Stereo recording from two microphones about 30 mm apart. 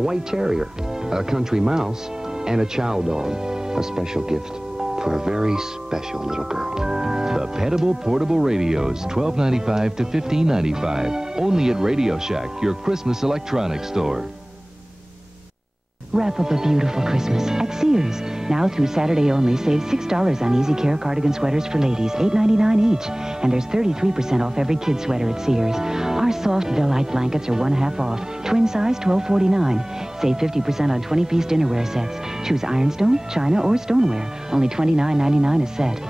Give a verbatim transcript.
white terrier, a country mouse, and a chow dog. A special gift for a very special little girl. The Petable Portable Radios, twelve ninety-five to fifteen ninety-five. Only at Radio Shack, your Christmas electronics store. Wrap up a beautiful Christmas at Sears. Now through Saturday only, save six dollars on Easy Care cardigan sweaters for ladies, eight ninety-nine each. And there's thirty-three percent off every kid sweater at Sears. Our soft Velite blankets are one half off. Twin size, twelve forty-nine. Save fifty percent on twenty piece dinnerware sets. Choose ironstone, china, or stoneware. Only twenty-nine ninety-nine a set.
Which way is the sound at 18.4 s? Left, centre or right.
Centre.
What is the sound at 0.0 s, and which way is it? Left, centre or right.
Speech, right.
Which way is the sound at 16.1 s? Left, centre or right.
Centre.